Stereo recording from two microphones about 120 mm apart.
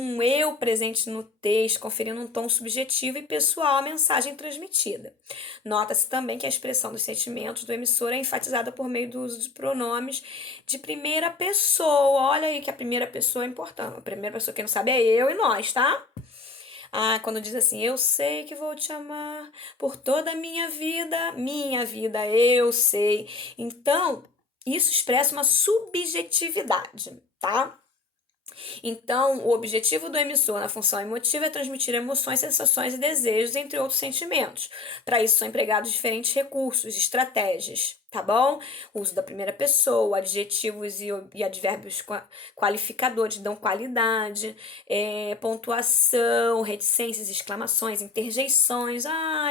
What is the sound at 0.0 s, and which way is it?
Speech, 50° right (ahead or behind).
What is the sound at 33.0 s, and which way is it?
Speech, 45° right (ahead or behind).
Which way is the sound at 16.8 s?
45° right (ahead or behind).